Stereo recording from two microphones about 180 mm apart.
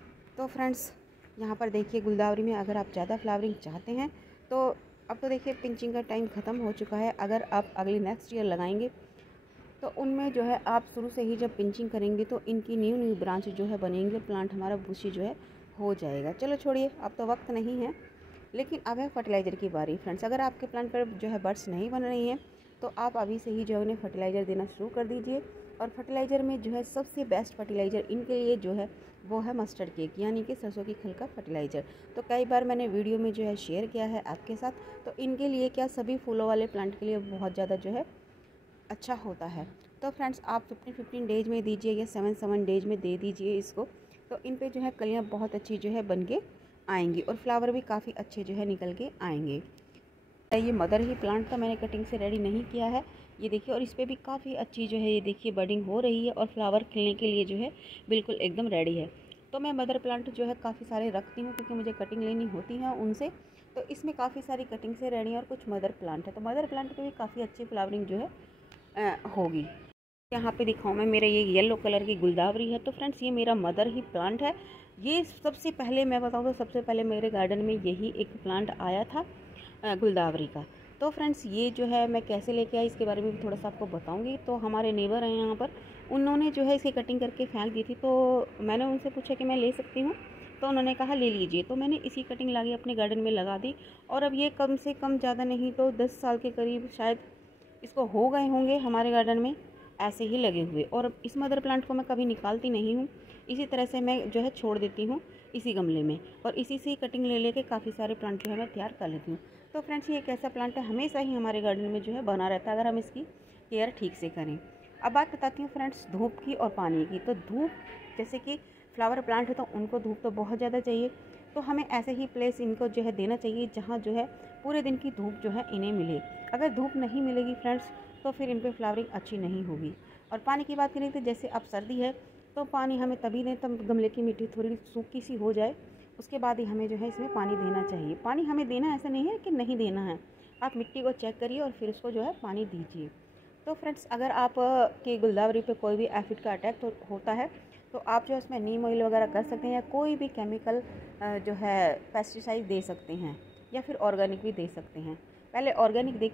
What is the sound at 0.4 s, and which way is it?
Speech, centre (ahead or behind).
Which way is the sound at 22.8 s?
5° left (ahead or behind).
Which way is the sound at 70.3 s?
10° left (ahead or behind).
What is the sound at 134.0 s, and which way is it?
A woman's voice, 5° left (ahead or behind).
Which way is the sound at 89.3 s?
15° left (ahead or behind).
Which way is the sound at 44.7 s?
10° right (ahead or behind).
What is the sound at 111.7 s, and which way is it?
Speech, 10° left (ahead or behind).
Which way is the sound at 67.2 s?
15° left (ahead or behind).